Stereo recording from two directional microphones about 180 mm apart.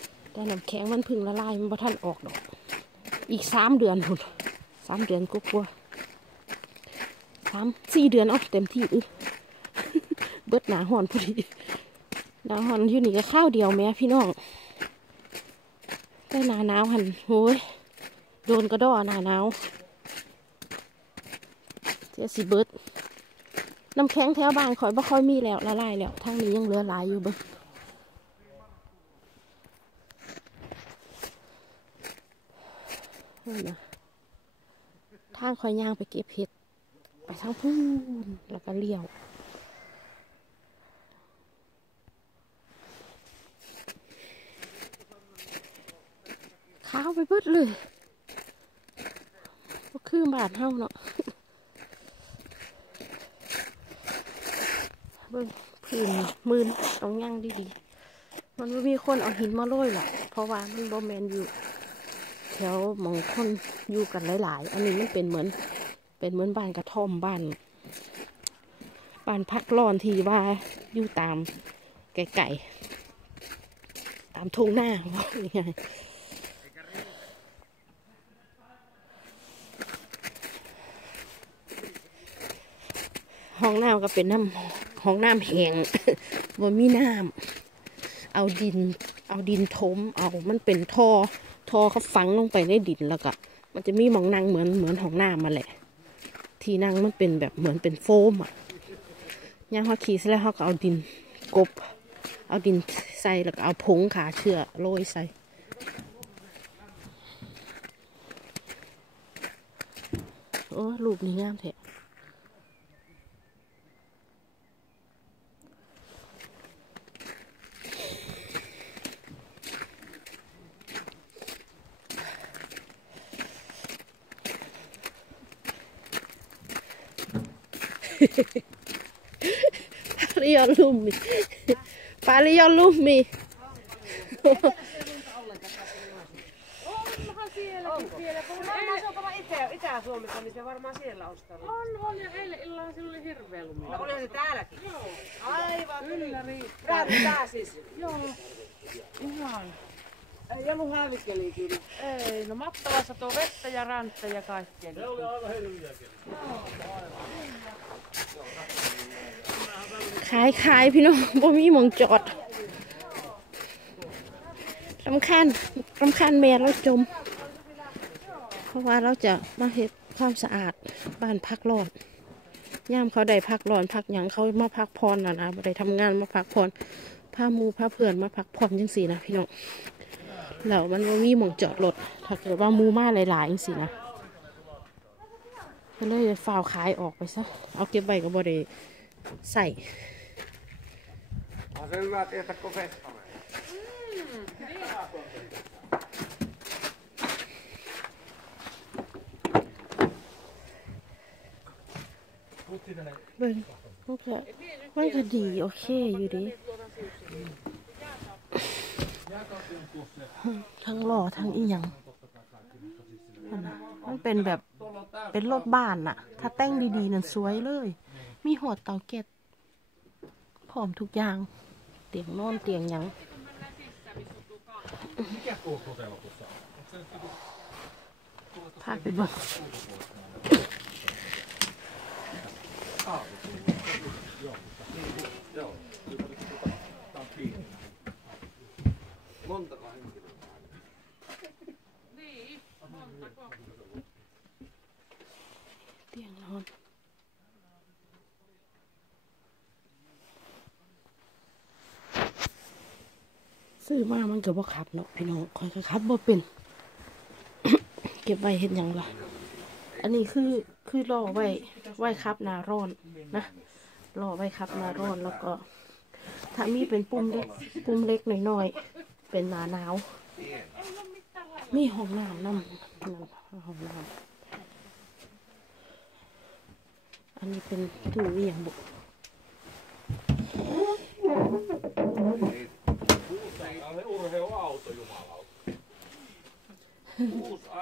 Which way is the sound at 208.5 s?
40° right (ahead or behind).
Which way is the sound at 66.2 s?
25° right (ahead or behind).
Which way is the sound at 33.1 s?
60° left (ahead or behind).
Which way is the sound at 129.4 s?
45° right (ahead or behind).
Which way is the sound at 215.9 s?
15° right (ahead or behind).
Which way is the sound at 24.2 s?
20° right (ahead or behind).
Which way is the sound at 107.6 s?
60° left (ahead or behind).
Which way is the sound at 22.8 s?
55° left (ahead or behind).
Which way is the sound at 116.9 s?
60° left (ahead or behind).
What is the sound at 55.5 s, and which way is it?
Speech, 45° left (ahead or behind).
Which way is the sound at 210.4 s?
45° right (ahead or behind).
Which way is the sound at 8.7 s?
55° left (ahead or behind).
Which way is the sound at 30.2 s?
55° left (ahead or behind).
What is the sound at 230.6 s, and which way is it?
Crushing, 45° left (ahead or behind).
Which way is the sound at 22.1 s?
20° right (ahead or behind).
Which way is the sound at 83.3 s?
40° right (ahead or behind).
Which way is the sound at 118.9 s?
60° left (ahead or behind).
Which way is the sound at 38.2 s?
25° right (ahead or behind).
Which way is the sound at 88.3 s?
50° right (ahead or behind).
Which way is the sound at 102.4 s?
50° right (ahead or behind).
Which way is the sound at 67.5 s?
60° left (ahead or behind).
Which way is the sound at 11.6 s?
55° left (ahead or behind).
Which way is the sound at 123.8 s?
60° left (ahead or behind).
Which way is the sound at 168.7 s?
50° right (ahead or behind).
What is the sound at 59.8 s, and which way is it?
Speech, 60° left (ahead or behind).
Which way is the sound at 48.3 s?
60° left (ahead or behind).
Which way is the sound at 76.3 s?
60° left (ahead or behind).